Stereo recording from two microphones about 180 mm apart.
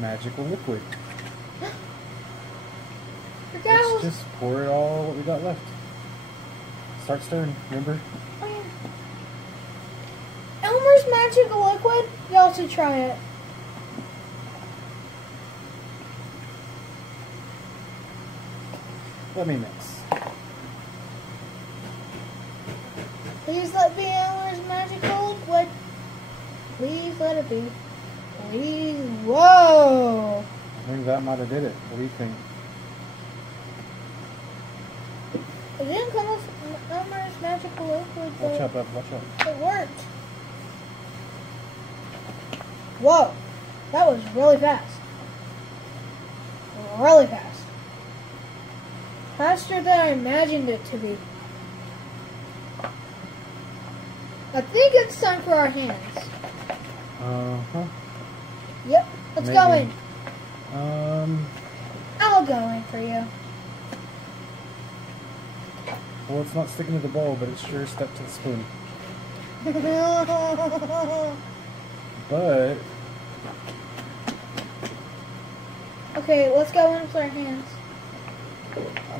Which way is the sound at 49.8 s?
25° left (ahead or behind).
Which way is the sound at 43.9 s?
15° left (ahead or behind).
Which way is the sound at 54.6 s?
20° left (ahead or behind).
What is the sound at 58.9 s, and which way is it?
A woman's voice, 20° left (ahead or behind).